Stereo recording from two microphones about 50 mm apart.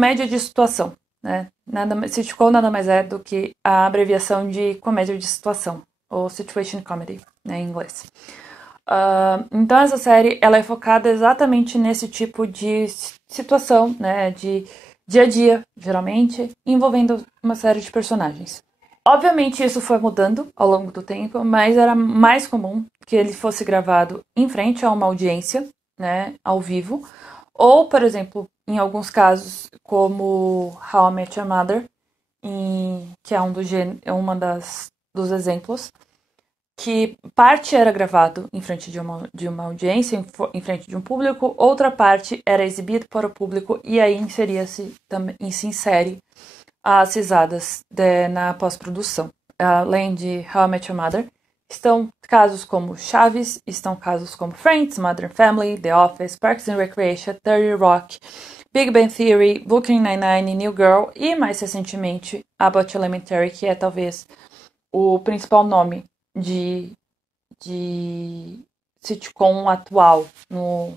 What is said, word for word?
Comédia de situação, né? Nada, sitcom nada mais é do que a abreviação de comédia de situação, ou situation comedy, né, em inglês. Uh, então essa série ela é focada exatamente nesse tipo de situação, né, de dia a dia, geralmente, envolvendo uma série de personagens. Obviamente isso foi mudando ao longo do tempo, mas era mais comum que ele fosse gravado em frente a uma audiência, né, ao vivo, ou, por exemplo, em alguns casos, como How I Met Your Mother, em, que é um dos é uma das, dos exemplos, que parte era gravado em frente de uma, de uma audiência, em, em frente de um público, outra parte era exibida para o público, e aí inseria-se, também, se insere as risadas de, na pós-produção. Além de How I Met Your Mother, estão casos como Chaves, estão casos como Friends, Modern Family, The Office, Parks and Recreation, thirty Rock, Big Bang Theory, Brooklyn Nine-Nine, New Girl e, mais recentemente, Abbott Elementary, que é talvez o principal nome de, de sitcom atual no,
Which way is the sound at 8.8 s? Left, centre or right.
Left.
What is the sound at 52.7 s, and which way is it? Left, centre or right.
Speech, centre.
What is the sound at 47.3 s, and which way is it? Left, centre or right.
Speech, centre.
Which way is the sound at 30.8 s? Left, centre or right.
Right.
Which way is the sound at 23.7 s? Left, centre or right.
Centre.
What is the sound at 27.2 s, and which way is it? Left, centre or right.
Speech, centre.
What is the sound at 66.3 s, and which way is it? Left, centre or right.
Speech, centre.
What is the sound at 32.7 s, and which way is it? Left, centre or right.
Speech, right.